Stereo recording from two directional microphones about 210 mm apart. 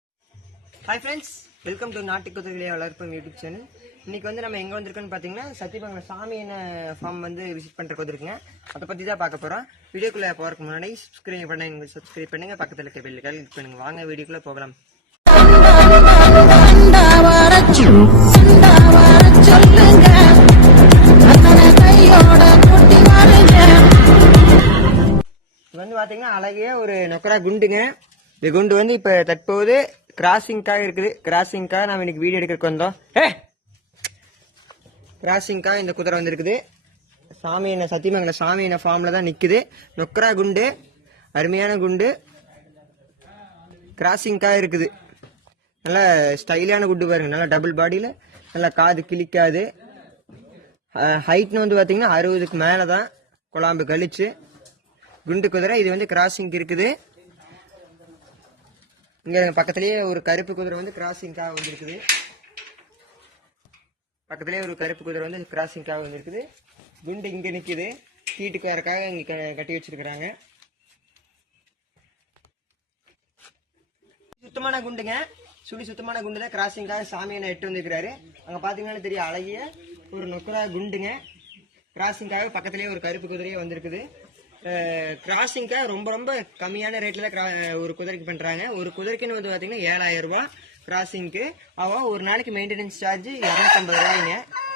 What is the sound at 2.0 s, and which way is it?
A man's voice, 30° right (ahead or behind).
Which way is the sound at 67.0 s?
40° right (ahead or behind).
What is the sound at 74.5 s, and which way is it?
A man's voice, 30° right (ahead or behind).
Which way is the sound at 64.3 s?
15° right (ahead or behind).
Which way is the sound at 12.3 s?
30° right (ahead or behind).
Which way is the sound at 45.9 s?
55° right (ahead or behind).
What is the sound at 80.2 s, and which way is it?
Speech, 50° right (ahead or behind).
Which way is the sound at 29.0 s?
10° right (ahead or behind).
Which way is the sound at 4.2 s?
35° right (ahead or behind).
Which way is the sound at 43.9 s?
50° right (ahead or behind).